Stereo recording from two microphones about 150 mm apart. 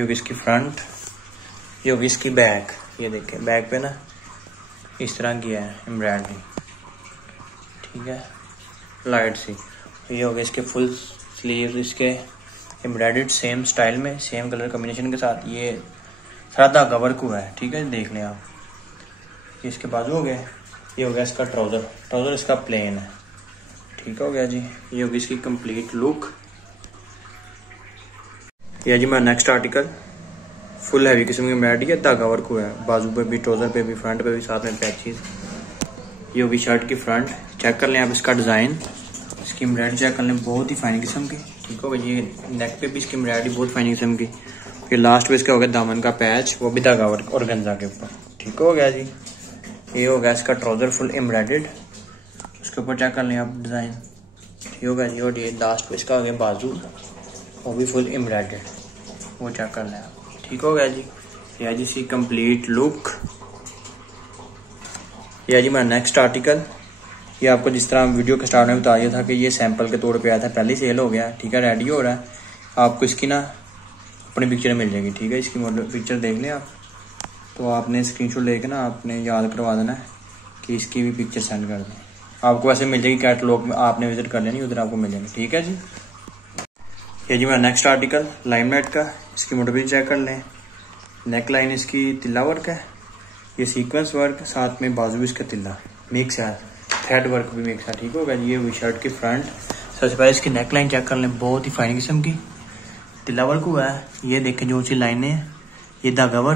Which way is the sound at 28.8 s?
15° left (ahead or behind).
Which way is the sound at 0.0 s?
10° left (ahead or behind).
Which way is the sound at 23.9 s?
15° left (ahead or behind).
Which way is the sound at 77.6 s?
15° left (ahead or behind).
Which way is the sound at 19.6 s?
10° left (ahead or behind).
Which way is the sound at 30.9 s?
15° left (ahead or behind).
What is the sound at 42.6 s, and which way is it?
Speech, 10° left (ahead or behind).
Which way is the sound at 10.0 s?
25° left (ahead or behind).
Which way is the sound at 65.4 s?
15° left (ahead or behind).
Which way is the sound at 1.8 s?
35° left (ahead or behind).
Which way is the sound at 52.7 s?
15° left (ahead or behind).